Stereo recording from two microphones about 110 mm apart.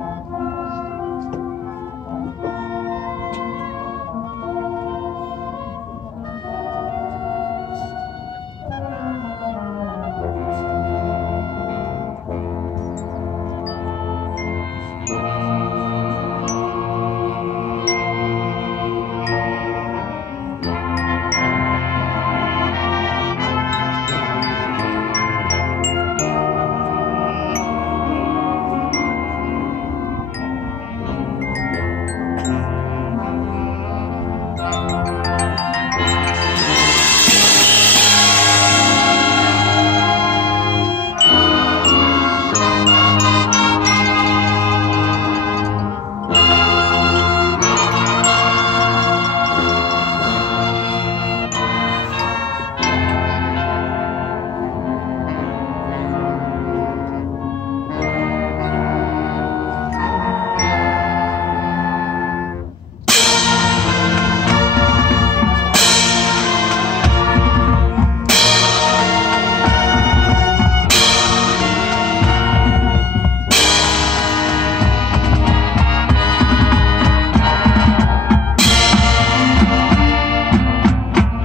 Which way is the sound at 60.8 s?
30° left (ahead or behind).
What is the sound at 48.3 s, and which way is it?
Music, 40° left (ahead or behind).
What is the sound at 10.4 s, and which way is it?
Music, 50° left (ahead or behind).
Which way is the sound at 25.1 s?
20° left (ahead or behind).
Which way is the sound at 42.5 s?
55° left (ahead or behind).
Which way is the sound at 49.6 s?
55° left (ahead or behind).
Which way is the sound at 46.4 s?
50° left (ahead or behind).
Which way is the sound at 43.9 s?
30° left (ahead or behind).